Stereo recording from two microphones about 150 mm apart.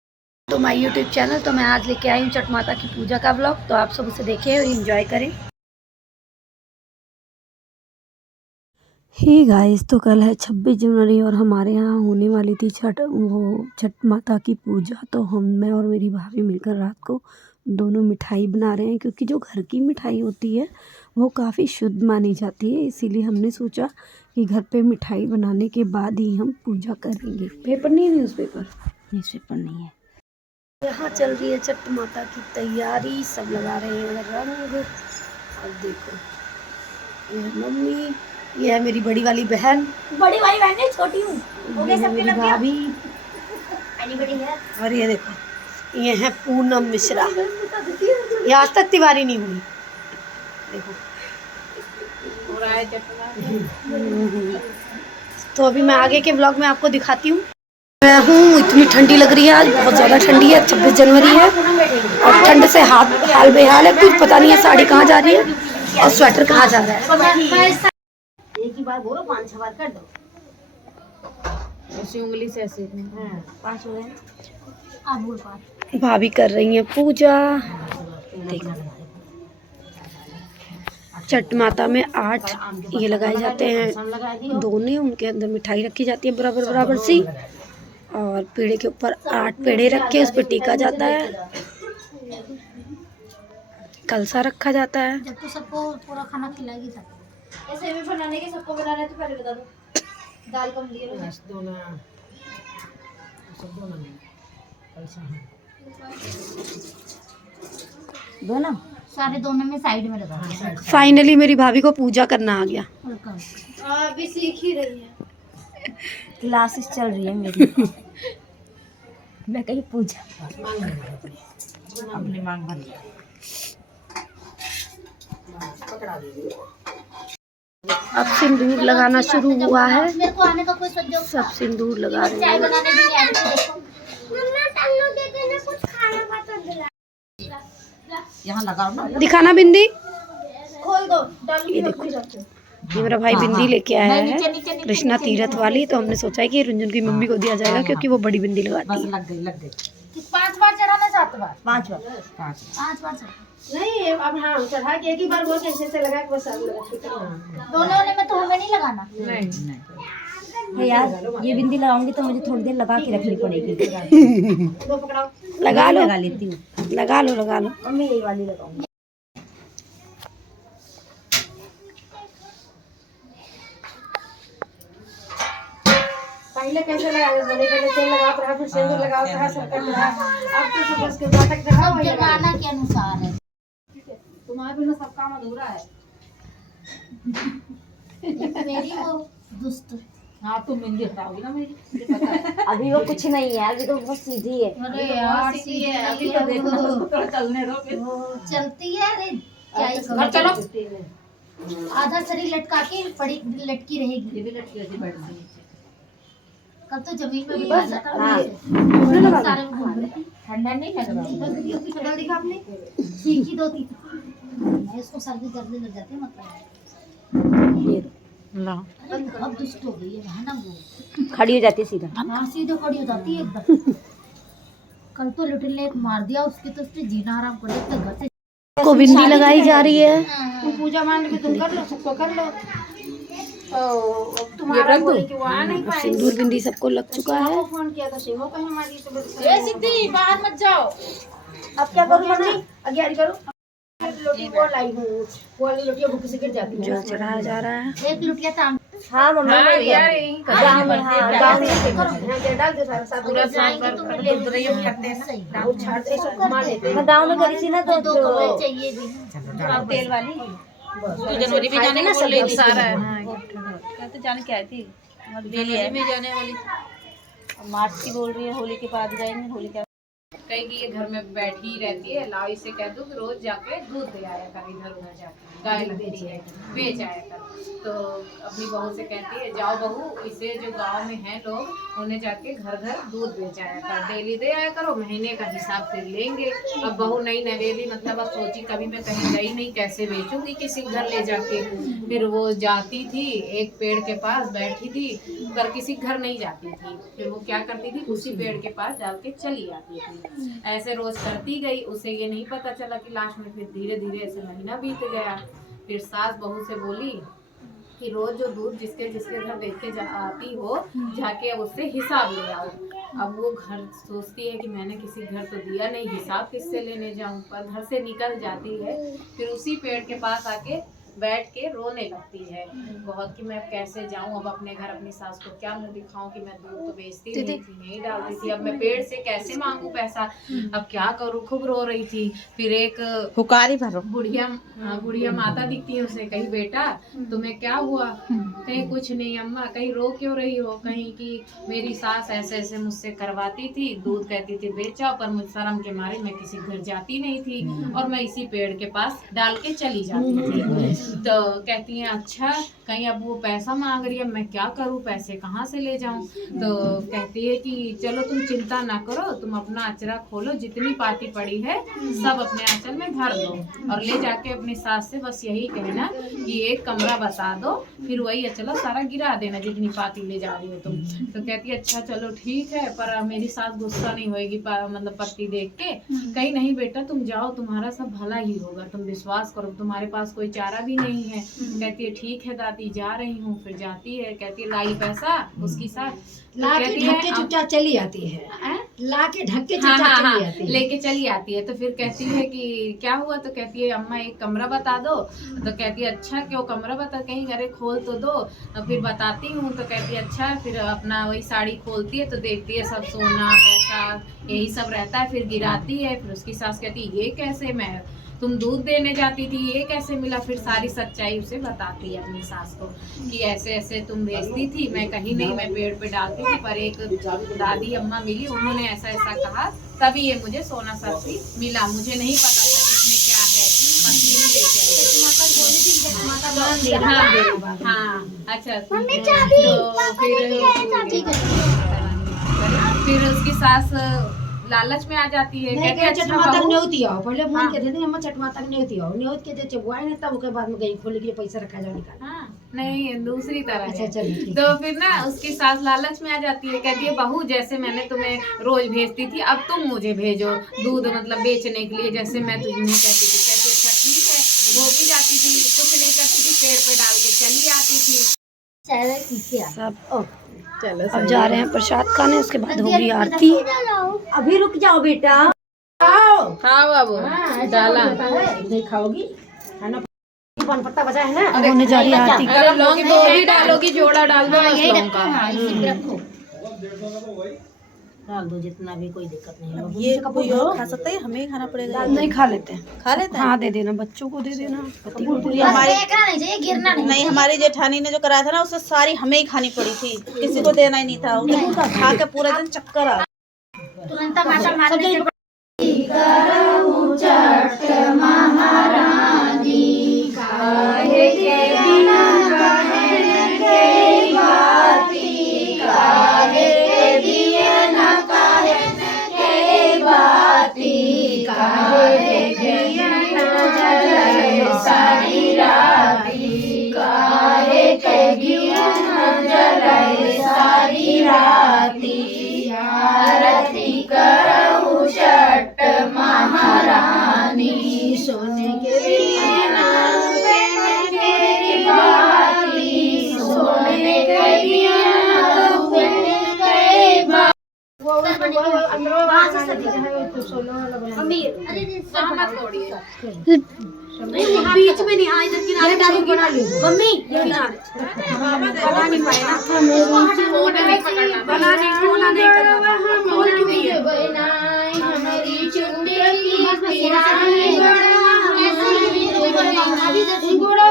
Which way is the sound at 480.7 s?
25° left (ahead or behind).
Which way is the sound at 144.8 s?
5° left (ahead or behind).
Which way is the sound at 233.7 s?
Centre (ahead or behind).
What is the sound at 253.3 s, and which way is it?
A woman's voice, 55° right (ahead or behind).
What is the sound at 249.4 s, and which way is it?
A woman's voice, 55° right (ahead or behind).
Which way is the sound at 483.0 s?
30° left (ahead or behind).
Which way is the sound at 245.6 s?
20° right (ahead or behind).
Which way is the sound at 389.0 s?
45° left (ahead or behind).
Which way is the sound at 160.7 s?
40° right (ahead or behind).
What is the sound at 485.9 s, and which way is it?
A child's voice, centre (ahead or behind).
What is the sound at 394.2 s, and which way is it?
A woman's voice, 5° left (ahead or behind).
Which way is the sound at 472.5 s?
35° right (ahead or behind).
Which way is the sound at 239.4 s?
90° left.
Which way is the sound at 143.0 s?
5° left (ahead or behind).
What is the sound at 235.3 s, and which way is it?
Speech, 5° right (ahead or behind).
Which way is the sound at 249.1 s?
35° right (ahead or behind).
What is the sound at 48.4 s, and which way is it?
A woman's voice, 5° right (ahead or behind).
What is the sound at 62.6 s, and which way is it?
A woman's voice, 10° left (ahead or behind).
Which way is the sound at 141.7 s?
10° left (ahead or behind).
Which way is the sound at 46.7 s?
5° right (ahead or behind).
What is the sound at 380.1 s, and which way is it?
A woman's voice, 10° left (ahead or behind).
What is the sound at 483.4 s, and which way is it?
A child's voice, centre (ahead or behind).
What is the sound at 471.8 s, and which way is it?
A child's voice, 5° right (ahead or behind).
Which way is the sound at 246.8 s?
5° left (ahead or behind).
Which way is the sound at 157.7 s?
25° left (ahead or behind).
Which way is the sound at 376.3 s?
10° left (ahead or behind).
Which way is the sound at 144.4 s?
25° left (ahead or behind).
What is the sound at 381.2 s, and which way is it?
Speech, 65° left (ahead or behind).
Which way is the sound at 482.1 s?
5° left (ahead or behind).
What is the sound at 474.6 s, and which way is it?
A woman's voice, 65° left (ahead or behind).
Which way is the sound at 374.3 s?
5° left (ahead or behind).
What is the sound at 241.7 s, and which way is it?
Speech, 25° right (ahead or behind).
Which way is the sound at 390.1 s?
Centre (ahead or behind).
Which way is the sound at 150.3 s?
30° left (ahead or behind).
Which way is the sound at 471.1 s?
50° left (ahead or behind).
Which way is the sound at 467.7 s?
35° right (ahead or behind).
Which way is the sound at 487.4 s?
40° left (ahead or behind).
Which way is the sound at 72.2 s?
85° right.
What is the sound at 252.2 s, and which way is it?
A woman's voice, 15° right (ahead or behind).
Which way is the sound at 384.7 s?
10° left (ahead or behind).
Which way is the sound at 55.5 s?
5° left (ahead or behind).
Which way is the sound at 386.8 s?
50° left (ahead or behind).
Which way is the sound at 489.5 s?
Centre (ahead or behind).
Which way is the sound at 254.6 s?
90° left.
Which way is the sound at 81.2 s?
Centre (ahead or behind).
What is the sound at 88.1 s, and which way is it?
A woman's voice, 10° right (ahead or behind).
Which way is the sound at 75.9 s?
Centre (ahead or behind).